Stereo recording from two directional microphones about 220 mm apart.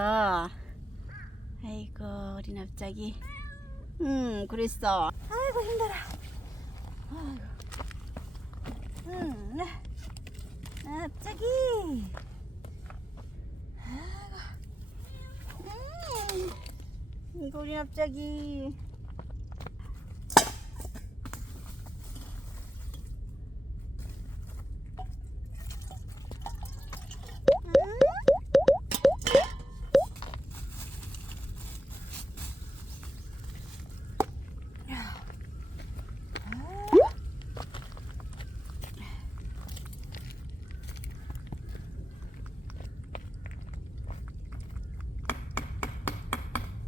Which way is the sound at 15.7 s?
25° right (ahead or behind).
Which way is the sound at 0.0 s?
5° right (ahead or behind).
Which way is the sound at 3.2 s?
10° left (ahead or behind).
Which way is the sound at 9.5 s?
10° right (ahead or behind).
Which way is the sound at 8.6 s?
5° left (ahead or behind).